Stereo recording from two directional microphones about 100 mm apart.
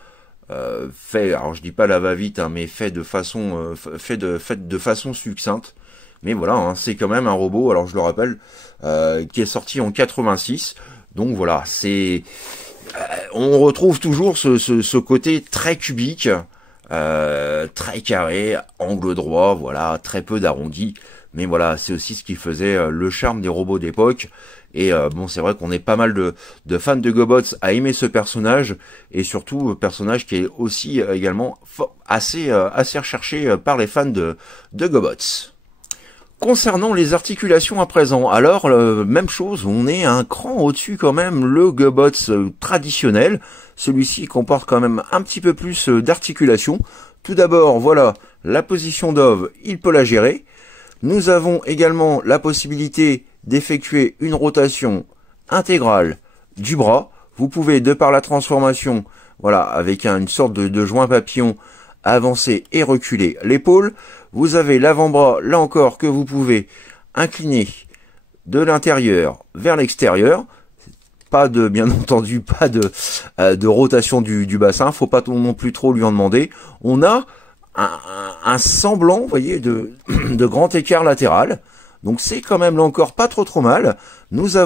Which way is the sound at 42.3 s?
15° left (ahead or behind).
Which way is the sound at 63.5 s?
25° left (ahead or behind).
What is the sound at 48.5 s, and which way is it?
Speech, 15° left (ahead or behind).